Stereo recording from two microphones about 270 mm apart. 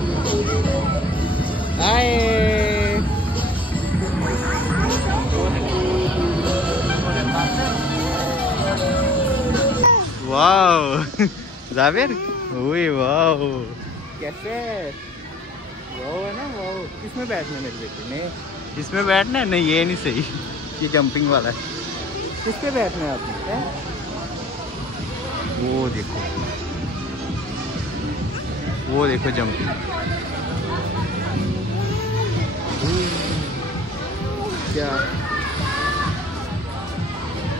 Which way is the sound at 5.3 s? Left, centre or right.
Centre.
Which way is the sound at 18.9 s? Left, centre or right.
Centre.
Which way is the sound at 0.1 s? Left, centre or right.
Centre.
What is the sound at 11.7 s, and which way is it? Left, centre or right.
Speech, centre.